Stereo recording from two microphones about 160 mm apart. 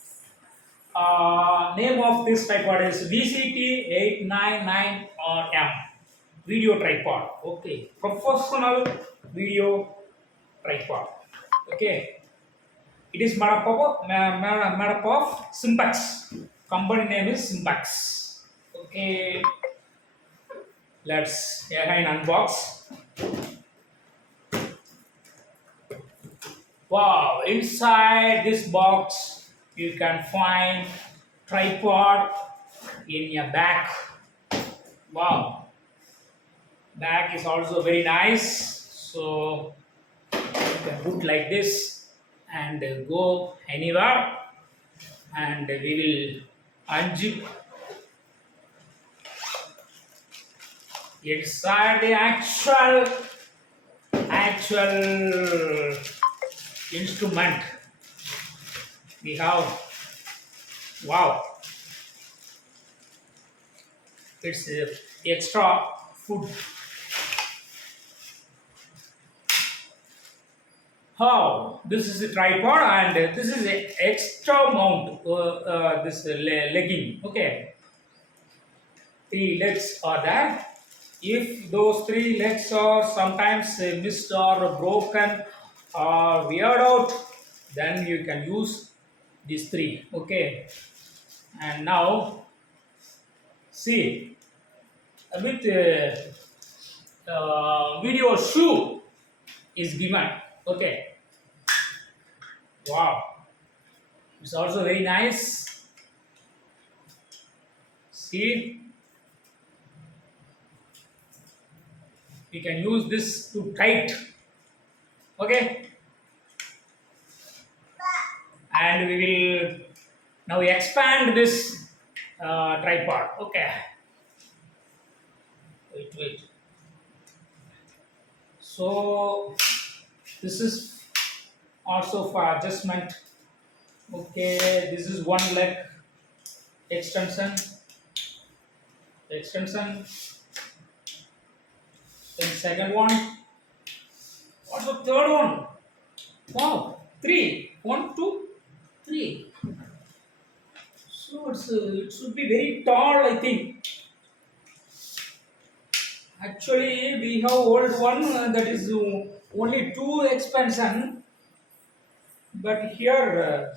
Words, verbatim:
uh, name of this tripod is V C T eight ninety-nine M video tripod. Okay, professional video tripod. Okay, it is made up of made up of Simpex. Company name is Simpex. Okay, let's again unbox. Wow, inside this box you can find tripod in your bag. Wow, bag is also very nice, so you can put like this and go anywhere, and we will unzip inside the actual actual instrument. We have, wow, it's uh, extra food. How? This is a tripod and this is a extra mount, uh, uh, this uh, legging. Okay, three legs are there. If those three legs are sometimes uh, missed or broken or weared out, then you can use these three. Okay, and now see with uh, uh, video shoe is given. Okay, wow, it's also very nice. See, we can use this to tight. Okay, and we will now expand this uh, tripod. Okay, wait wait so this is also for adjustment. Okay, this is one leg extension extension then second one. What's the third one? Wow, three. One, two, three. So it's, uh, it should be very tall, I think. Actually, we have old one uh, that is uh, only two expansion, but here. Uh,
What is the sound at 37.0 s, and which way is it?
A man's voice, centre (ahead or behind).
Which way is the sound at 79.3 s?
20° right (ahead or behind).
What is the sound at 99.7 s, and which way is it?
A man's voice, 25° right (ahead or behind).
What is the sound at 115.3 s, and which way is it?
A man's voice, 5° right (ahead or behind).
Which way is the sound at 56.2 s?
60° left (ahead or behind).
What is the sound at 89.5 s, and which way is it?
A man's voice, 10° right (ahead or behind).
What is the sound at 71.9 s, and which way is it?
A man's voice, 10° right (ahead or behind).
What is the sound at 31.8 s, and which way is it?
Speech, 10° right (ahead or behind).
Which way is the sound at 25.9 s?
10° right (ahead or behind).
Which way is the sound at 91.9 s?
10° right (ahead or behind).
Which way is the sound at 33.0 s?
10° right (ahead or behind).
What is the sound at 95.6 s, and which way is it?
A man's voice, 25° right (ahead or behind).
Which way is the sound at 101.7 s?
15° right (ahead or behind).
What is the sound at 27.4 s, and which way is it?
Speech, 10° right (ahead or behind).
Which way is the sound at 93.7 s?
20° right (ahead or behind).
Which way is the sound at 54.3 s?
Centre (ahead or behind).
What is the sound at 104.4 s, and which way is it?
Speech, 20° right (ahead or behind).